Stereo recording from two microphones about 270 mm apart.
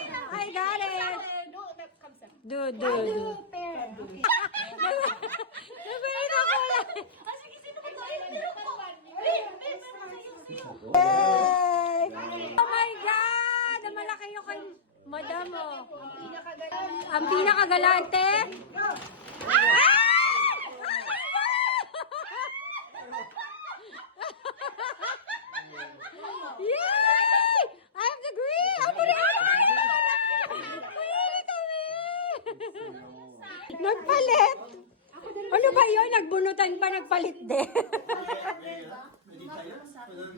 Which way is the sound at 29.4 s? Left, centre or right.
Centre.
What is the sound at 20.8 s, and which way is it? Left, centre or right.
Snicker, left.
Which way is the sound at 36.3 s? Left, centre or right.
Centre.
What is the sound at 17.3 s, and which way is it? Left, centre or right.
A woman's voice, centre.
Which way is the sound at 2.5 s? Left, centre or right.
Centre.